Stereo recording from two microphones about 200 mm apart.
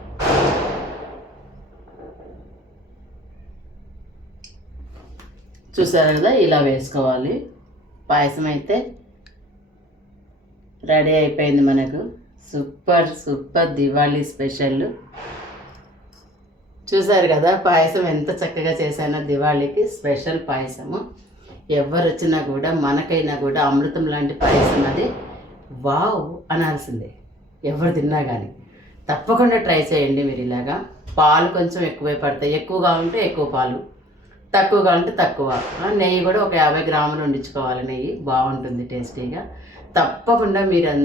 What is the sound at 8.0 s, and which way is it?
Speech, 40° right (ahead or behind).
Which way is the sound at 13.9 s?
45° right (ahead or behind).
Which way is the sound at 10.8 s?
40° right (ahead or behind).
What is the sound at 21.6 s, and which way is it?
Speech, 20° right (ahead or behind).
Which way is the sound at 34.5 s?
15° right (ahead or behind).